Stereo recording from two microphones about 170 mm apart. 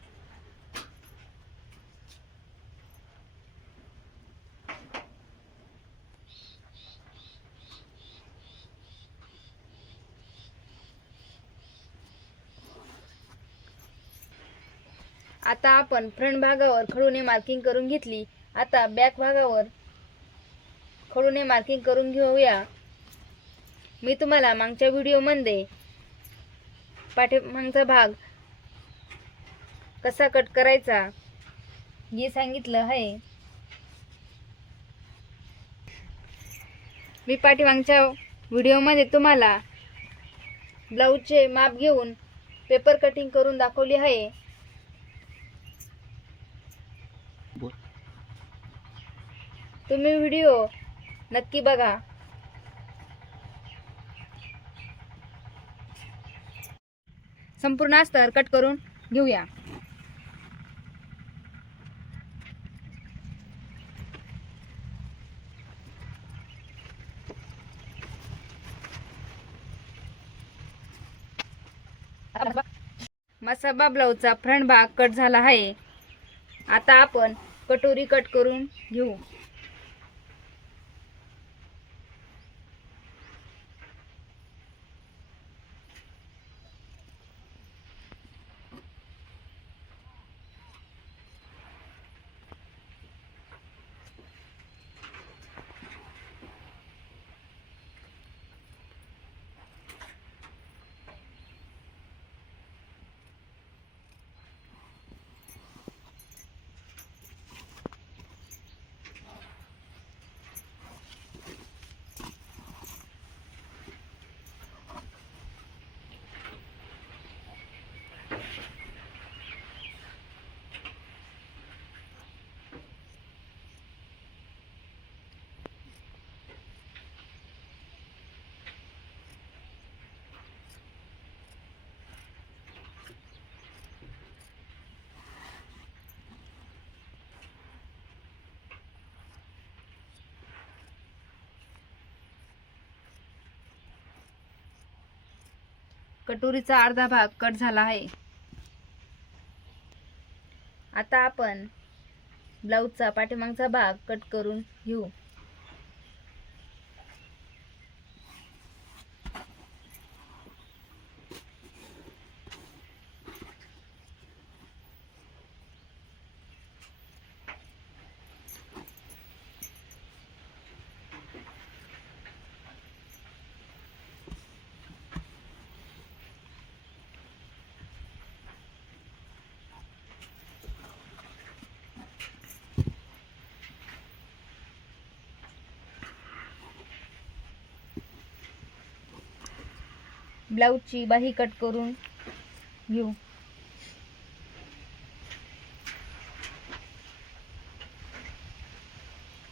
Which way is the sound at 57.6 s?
70° left (ahead or behind).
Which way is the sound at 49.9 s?
45° left (ahead or behind).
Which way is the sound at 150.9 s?
85° left.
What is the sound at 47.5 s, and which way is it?
Speech, centre (ahead or behind).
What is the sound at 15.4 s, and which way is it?
A woman's voice, 75° left (ahead or behind).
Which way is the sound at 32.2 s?
70° left (ahead or behind).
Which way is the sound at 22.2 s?
70° left (ahead or behind).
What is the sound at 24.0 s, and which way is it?
Speech, 70° left (ahead or behind).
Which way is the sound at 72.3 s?
40° left (ahead or behind).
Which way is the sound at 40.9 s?
45° left (ahead or behind).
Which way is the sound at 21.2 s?
65° left (ahead or behind).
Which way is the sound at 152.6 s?
90° left.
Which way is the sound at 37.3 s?
50° left (ahead or behind).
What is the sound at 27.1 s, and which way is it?
Speech, 60° left (ahead or behind).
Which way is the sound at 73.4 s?
90° left.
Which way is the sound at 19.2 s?
60° left (ahead or behind).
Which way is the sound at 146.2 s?
65° left (ahead or behind).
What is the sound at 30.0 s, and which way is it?
Speech, 75° left (ahead or behind).